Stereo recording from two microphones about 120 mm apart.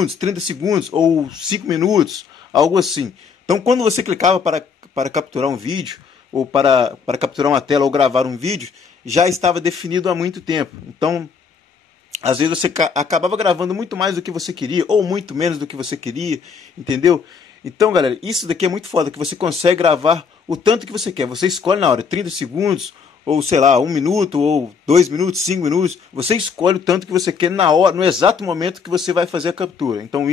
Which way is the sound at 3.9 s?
60° right (ahead or behind).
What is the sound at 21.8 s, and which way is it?
Speech, 55° right (ahead or behind).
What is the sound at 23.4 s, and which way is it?
Speech, 75° right (ahead or behind).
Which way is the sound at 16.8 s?
40° right (ahead or behind).